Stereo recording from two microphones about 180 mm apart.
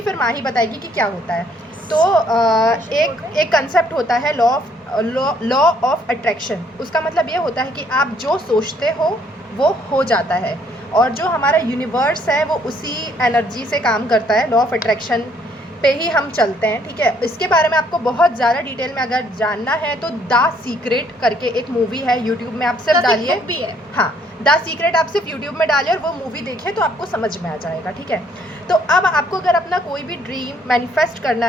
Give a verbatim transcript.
फिर माही बताएगी कि क्या होता है। तो एक एक कंसेप्ट होता है law of law law of attraction. उसका मतलब ये होता है कि आप जो सोचते हो वो हो जाता है, और जो हमारा यूनिवर्स है वो उसी एनर्जी से काम करता है। लॉ ऑफ अट्रैक्शन पे ही हम चलते हैं, ठीक है। इसके बारे में आपको बहुत ज़्यादा डिटेल में अगर जानना है तो द सीक्रेट करके एक मूवी है यूट्यूब में, आप सिर्फ डालिए भी है हाँ द सीक्रेट, आप सिर्फ यूट्यूब में डालिए और वो मूवी देखिए तो आपको समझ में आ जाएगा, ठीक है। तो अब आपको अगर अपना कोई भी ड्रीम मैनिफेस्ट करना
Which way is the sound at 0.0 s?
5° left (ahead or behind).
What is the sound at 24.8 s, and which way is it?
A woman's voice, 10° left (ahead or behind).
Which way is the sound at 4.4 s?
20° left (ahead or behind).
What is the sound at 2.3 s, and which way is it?
A woman's voice, centre (ahead or behind).